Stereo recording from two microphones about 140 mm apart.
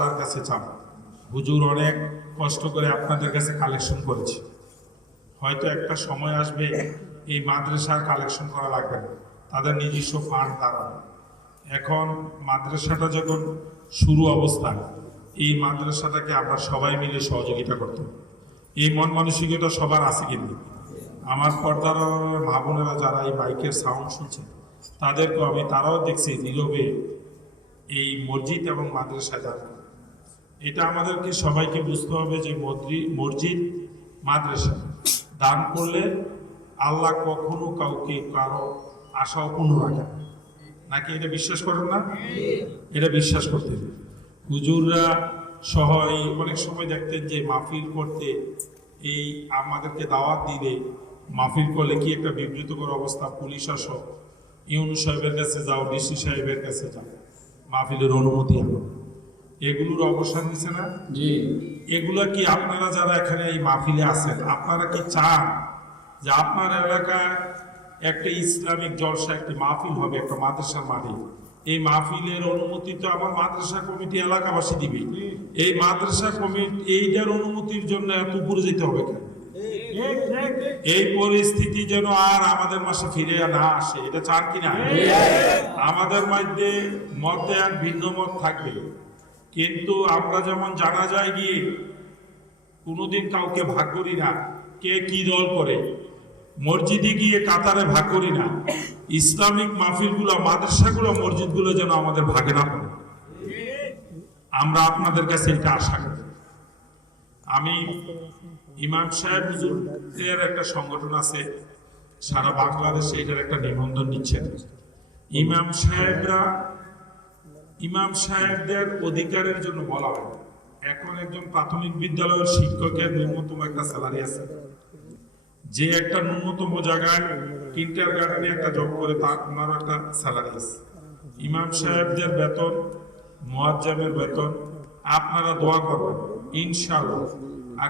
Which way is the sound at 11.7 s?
35° right (ahead or behind).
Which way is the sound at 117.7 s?
35° right (ahead or behind).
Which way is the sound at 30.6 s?
35° right (ahead or behind).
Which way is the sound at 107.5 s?
35° right (ahead or behind).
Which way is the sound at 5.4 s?
30° right (ahead or behind).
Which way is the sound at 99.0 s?
30° right (ahead or behind).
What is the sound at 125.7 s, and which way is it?
A man's voice, 35° right (ahead or behind).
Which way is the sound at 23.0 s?
30° right (ahead or behind).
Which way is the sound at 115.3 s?
35° right (ahead or behind).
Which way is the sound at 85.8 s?
30° right (ahead or behind).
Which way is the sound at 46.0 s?
35° right (ahead or behind).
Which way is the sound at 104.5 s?
35° right (ahead or behind).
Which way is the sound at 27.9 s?
35° right (ahead or behind).